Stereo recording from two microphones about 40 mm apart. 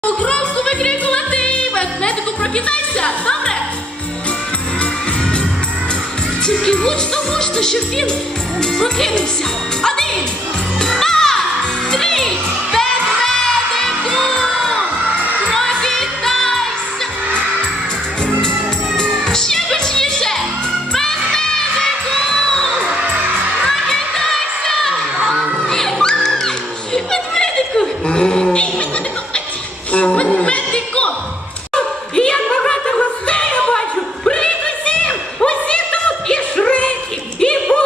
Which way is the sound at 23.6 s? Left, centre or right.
Centre.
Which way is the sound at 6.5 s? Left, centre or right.
Centre.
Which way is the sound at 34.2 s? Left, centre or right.
Left.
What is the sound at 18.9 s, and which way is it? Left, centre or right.
Music, centre.